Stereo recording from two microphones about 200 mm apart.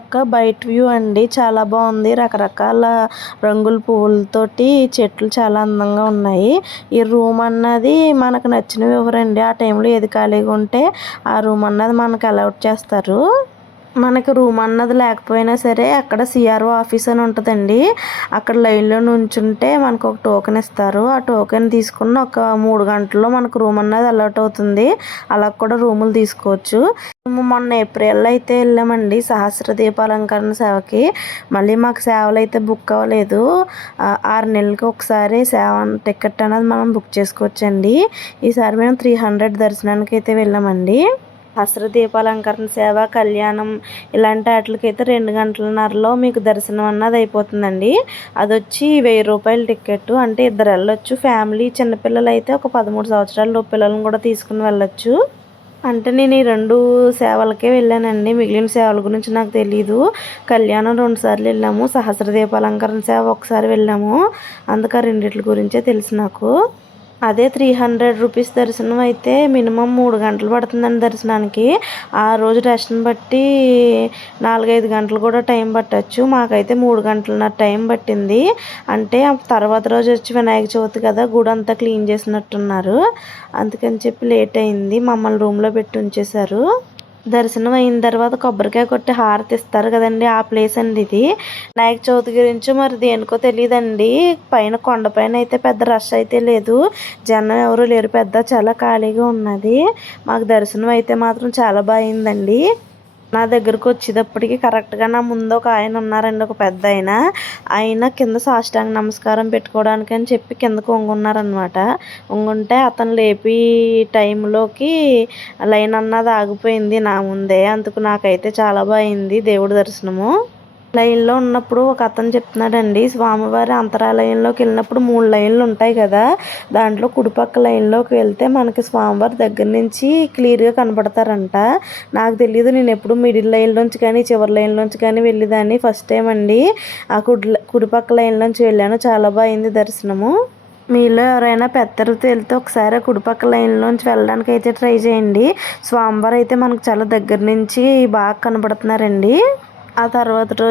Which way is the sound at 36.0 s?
20° left (ahead or behind).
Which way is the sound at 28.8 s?
10° left (ahead or behind).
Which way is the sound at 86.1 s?
5° left (ahead or behind).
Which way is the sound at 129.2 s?
15° left (ahead or behind).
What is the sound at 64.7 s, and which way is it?
Speech, 10° left (ahead or behind).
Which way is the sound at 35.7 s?
5° left (ahead or behind).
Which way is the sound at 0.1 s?
20° left (ahead or behind).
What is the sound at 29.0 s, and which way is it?
Speech, 20° left (ahead or behind).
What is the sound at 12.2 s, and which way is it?
A woman's voice, 20° left (ahead or behind).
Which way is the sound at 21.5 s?
15° left (ahead or behind).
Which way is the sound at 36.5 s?
5° left (ahead or behind).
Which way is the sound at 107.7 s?
5° left (ahead or behind).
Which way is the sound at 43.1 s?
5° left (ahead or behind).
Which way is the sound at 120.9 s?
10° left (ahead or behind).